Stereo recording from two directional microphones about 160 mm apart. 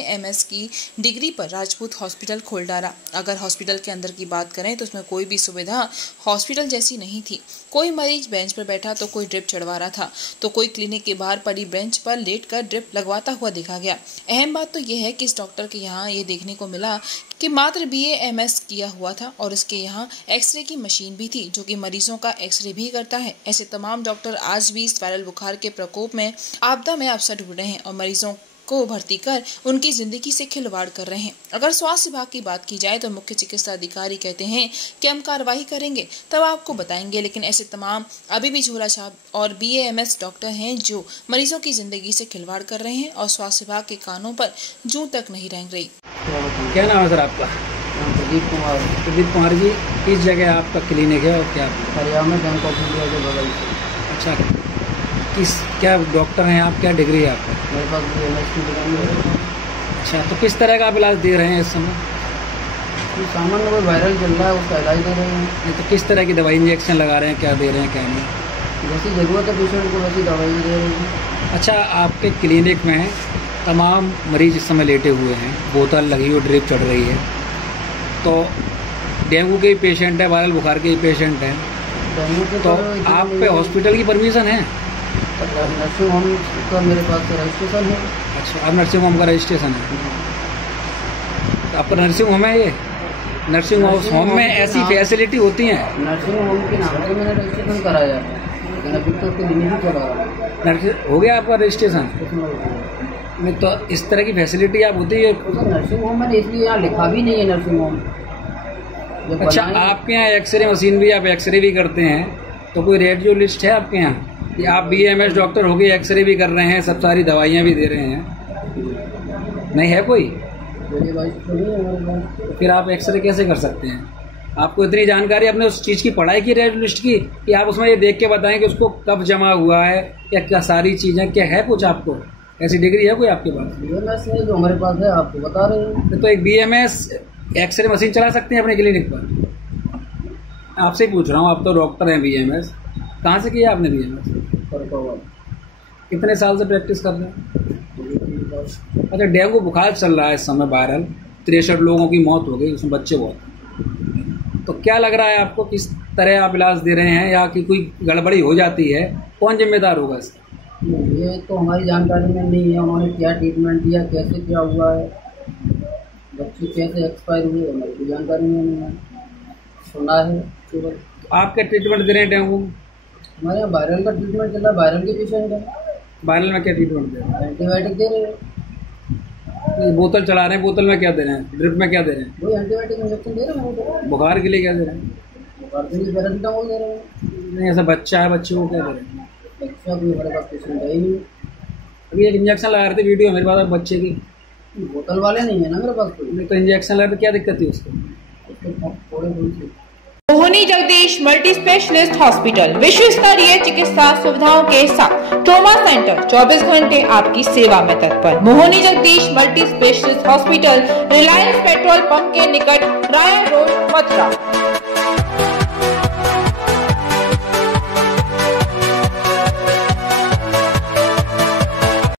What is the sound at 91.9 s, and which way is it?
Speech, 90° left.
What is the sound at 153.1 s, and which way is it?
Speech, 65° left (ahead or behind).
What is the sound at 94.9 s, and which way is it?
Speech, 85° left.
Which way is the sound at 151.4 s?
90° left.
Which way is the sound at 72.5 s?
80° left.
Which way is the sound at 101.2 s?
90° left.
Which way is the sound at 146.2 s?
90° left.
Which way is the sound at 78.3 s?
90° left.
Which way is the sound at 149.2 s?
90° left.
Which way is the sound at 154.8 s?
90° left.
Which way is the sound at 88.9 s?
90° left.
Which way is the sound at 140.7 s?
85° left.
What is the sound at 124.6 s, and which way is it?
Speech, 90° left.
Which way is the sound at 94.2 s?
70° left (ahead or behind).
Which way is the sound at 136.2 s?
90° left.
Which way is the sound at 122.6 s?
90° left.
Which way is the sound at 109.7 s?
80° left.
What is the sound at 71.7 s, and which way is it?
Speech, 65° left (ahead or behind).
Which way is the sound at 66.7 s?
75° left (ahead or behind).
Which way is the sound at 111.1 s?
90° left.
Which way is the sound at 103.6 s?
90° left.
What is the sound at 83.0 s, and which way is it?
Speech, 80° left.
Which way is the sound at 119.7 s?
90° left.